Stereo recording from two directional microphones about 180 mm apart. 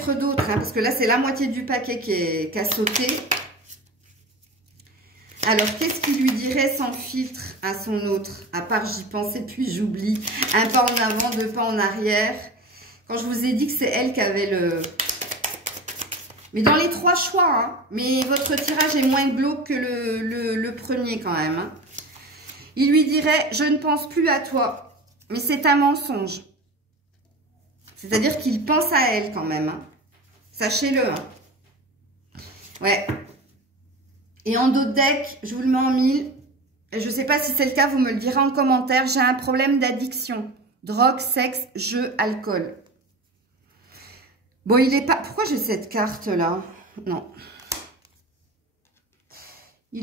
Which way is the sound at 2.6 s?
40° right (ahead or behind).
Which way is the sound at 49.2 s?
55° right (ahead or behind).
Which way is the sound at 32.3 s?
60° right (ahead or behind).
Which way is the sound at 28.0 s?
65° right (ahead or behind).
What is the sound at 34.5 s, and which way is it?
A woman's voice, 50° right (ahead or behind).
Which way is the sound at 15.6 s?
45° right (ahead or behind).